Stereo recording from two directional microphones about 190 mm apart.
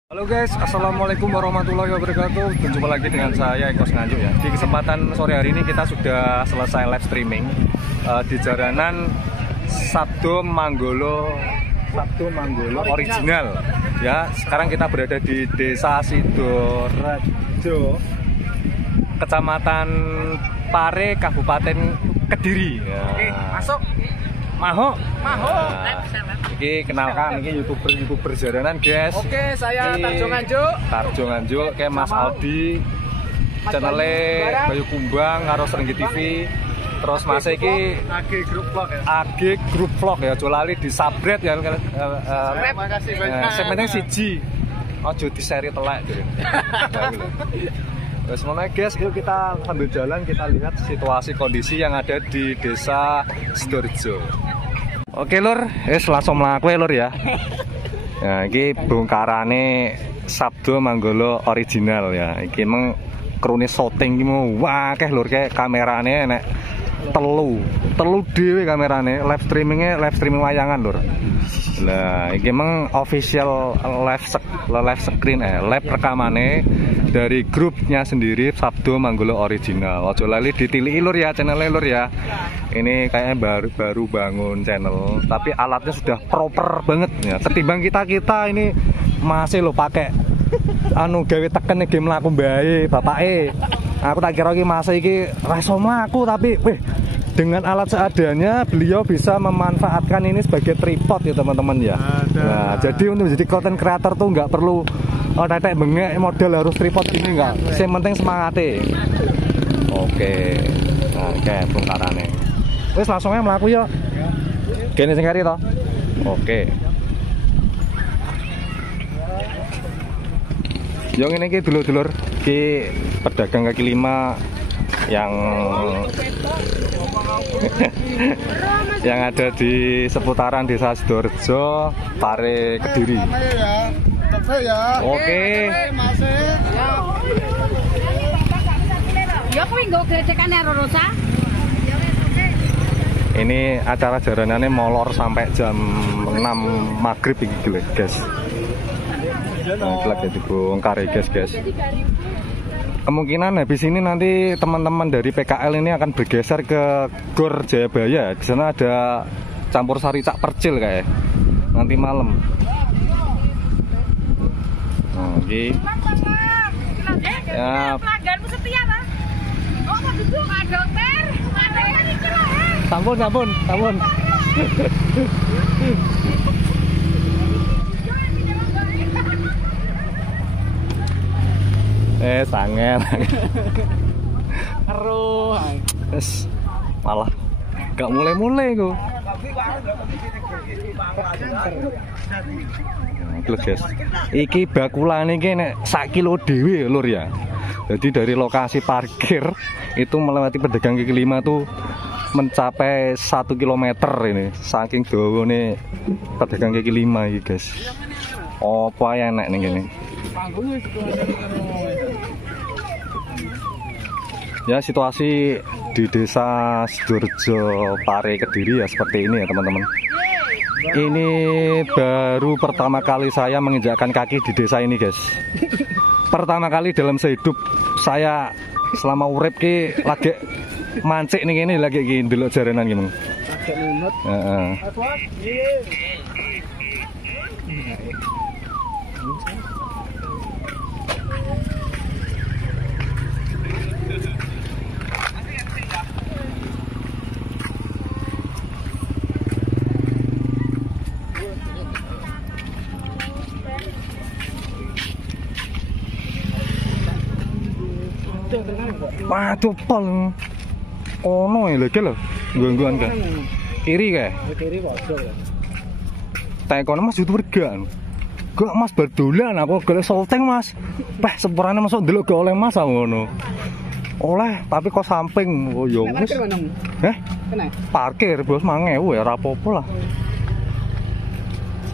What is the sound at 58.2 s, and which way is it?
Speech, 15° left (ahead or behind).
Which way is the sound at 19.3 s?
Centre (ahead or behind).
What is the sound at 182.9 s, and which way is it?
Speech, 10° right (ahead or behind).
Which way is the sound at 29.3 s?
5° left (ahead or behind).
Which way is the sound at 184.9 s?
35° right (ahead or behind).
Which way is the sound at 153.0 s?
10° left (ahead or behind).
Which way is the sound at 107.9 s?
5° left (ahead or behind).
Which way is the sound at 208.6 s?
10° left (ahead or behind).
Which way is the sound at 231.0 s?
5° left (ahead or behind).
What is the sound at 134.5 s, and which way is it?
Speech, 15° left (ahead or behind).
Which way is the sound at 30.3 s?
5° left (ahead or behind).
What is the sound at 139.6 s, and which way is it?
Speech, 15° right (ahead or behind).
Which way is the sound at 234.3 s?
5° left (ahead or behind).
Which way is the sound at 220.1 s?
20° right (ahead or behind).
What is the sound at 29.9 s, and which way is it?
Speech, 10° right (ahead or behind).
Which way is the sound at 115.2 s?
10° left (ahead or behind).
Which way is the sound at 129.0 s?
5° left (ahead or behind).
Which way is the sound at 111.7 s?
55° right (ahead or behind).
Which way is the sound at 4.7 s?
Centre (ahead or behind).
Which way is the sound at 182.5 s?
20° right (ahead or behind).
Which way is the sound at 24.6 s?
5° right (ahead or behind).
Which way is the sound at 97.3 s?
5° left (ahead or behind).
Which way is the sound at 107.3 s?
20° right (ahead or behind).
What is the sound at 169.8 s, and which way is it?
Vehicle, 15° right (ahead or behind).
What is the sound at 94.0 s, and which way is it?
Speech, 10° right (ahead or behind).